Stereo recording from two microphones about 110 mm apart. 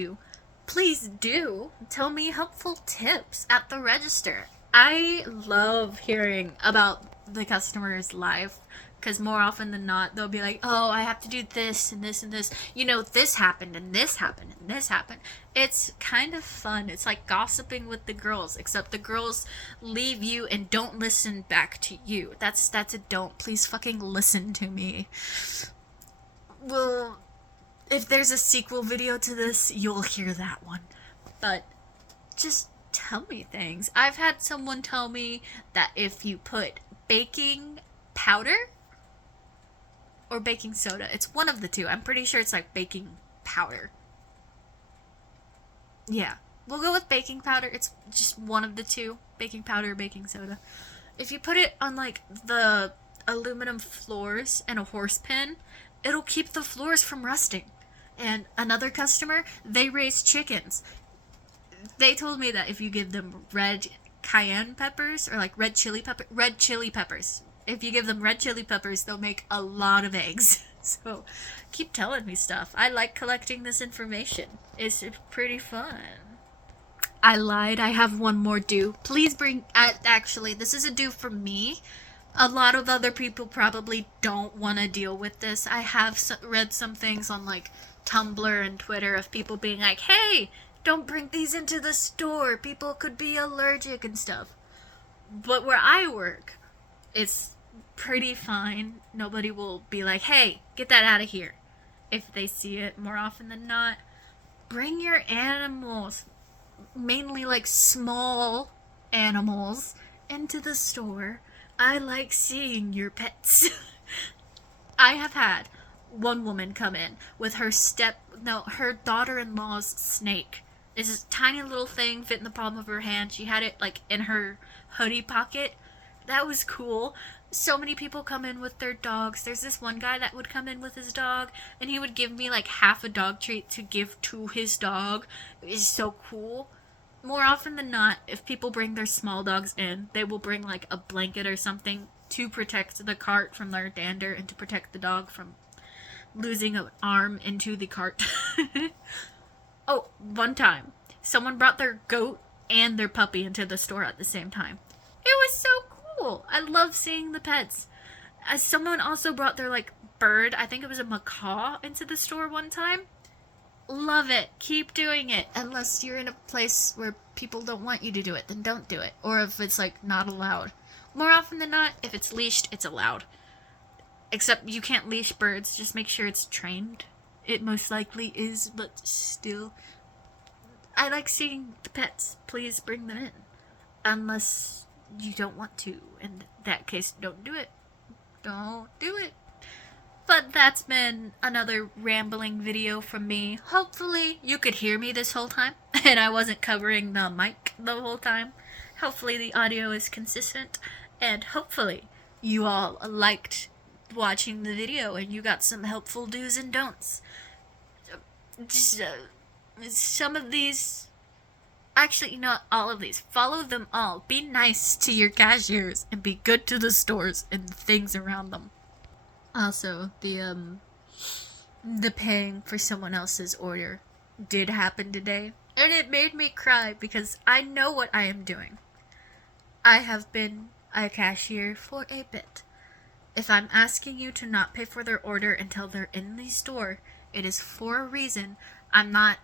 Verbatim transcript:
please do tell me helpful tips at the register. I love hearing about the customer's life, because more often than not, they'll be like, oh, I have to do this and this and this. You know, this happened and this happened and this happened. It's kind of fun. It's like gossiping with the girls, except the girls leave you and don't listen back to you. That's, that's a don't. Please fucking listen to me. Well, if there's a sequel video to this, you'll hear that one. But just tell me things. I've had someone tell me that if you put baking powder or baking soda, it's one of the two. I'm pretty sure it's like baking powder. Yeah, we'll go with baking powder. It's just one of the two, baking powder or baking soda. If you put it on like the aluminum floors and a horse pen, it'll keep the floors from rusting. And another customer, they raise chickens. They told me that if you give them red cayenne peppers or like red chili pepper, red chili peppers, if you give them red chili peppers, they'll make a lot of eggs. So keep telling me stuff. I like collecting this information. It's pretty fun. I lied. I have one more due. Please bring... Uh, actually, this is a due from me. A lot of other people probably don't want to deal with this. I have so- read some things on like Tumblr and Twitter of people being like, hey, don't bring these into the store. People could be allergic and stuff. But where I work, it's pretty fine. Nobody will be like, hey, get that out of here. If they see it, more often than not. Bring your animals, mainly like small animals, into the store. I like seeing your pets. I have had one woman come in with her step, no, her daughter-in-law's snake. It's this tiny little thing fit in the palm of her hand. She had it like in her hoodie pocket. That was cool. So many people come in with their dogs. There's this one guy that would come in with his dog, and he would give me like half a dog treat to give to his dog. It's so cool. More often than not, if people bring their small dogs in, they will bring like a blanket or something to protect the cart from their dander and to protect the dog from losing an arm into the cart. Oh, one time, someone brought their goat and their puppy into the store at the same time. It was so cool. I love seeing the pets. As someone also brought their like bird, I think it was a macaw, into the store one time. Love it. Keep doing it. Unless you're in a place where people don't want you to do it, then don't do it. Or if it's like not allowed. More often than not, if it's leashed, it's allowed. Except you can't leash birds. Just make sure it's trained. It most likely is, but still. I like seeing the pets. Please bring them in. Unless you don't want to. In that case, don't do it. Don't do it. But that's been another rambling video from me. Hopefully you could hear me this whole time and I wasn't covering the mic the whole time. Hopefully the audio is consistent, and hopefully you all liked watching the video and you got some helpful do's and don'ts. Just, uh, some of these, actually, not all of these. Follow them all. Be nice to your cashiers and be good to the stores and the things around them. Also, the, um, the paying for someone else's order did happen today, and it made me cry because I know what I am doing. I have been a cashier for a bit. If I'm asking you to not pay for their order until they're in the store, it is for a reason. I'm not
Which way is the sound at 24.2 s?
30° left (ahead or behind).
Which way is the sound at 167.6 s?
25° left (ahead or behind).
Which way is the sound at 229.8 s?
30° left (ahead or behind).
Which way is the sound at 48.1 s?
10° left (ahead or behind).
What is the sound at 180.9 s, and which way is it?
Speech, 20° left (ahead or behind).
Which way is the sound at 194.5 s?
15° left (ahead or behind).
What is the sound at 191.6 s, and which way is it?
A woman's voice, 15° left (ahead or behind).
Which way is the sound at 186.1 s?
15° left (ahead or behind).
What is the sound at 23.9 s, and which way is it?
Speech, 20° left (ahead or behind).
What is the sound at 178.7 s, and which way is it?
Speech, 45° left (ahead or behind).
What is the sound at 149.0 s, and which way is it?
Speech, 25° left (ahead or behind).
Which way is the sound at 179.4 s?
25° left (ahead or behind).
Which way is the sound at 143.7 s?
15° left (ahead or behind).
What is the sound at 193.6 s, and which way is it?
A woman's voice, 30° left (ahead or behind).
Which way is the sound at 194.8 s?
5° left (ahead or behind).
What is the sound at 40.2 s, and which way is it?
A woman's voice, 15° left (ahead or behind).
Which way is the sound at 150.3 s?
10° left (ahead or behind).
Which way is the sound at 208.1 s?
15° left (ahead or behind).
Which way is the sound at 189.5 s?
15° left (ahead or behind).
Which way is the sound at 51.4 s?
15° left (ahead or behind).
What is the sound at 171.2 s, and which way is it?
Speech, 25° left (ahead or behind).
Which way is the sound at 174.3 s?
5° left (ahead or behind).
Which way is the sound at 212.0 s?
15° left (ahead or behind).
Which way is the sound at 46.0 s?
20° left (ahead or behind).